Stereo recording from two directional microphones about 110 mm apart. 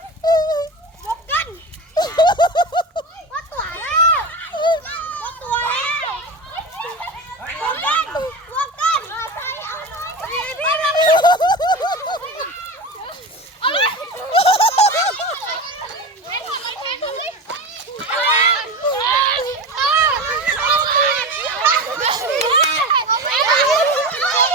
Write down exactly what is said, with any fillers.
ยกกันวัดตัวแล้ววัดตัวแล้วยกกันยกกันมาใส่เอาเลยพี่พี่เอาเลย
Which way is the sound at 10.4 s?
10° left (ahead or behind).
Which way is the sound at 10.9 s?
40° left (ahead or behind).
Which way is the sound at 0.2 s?
35° left (ahead or behind).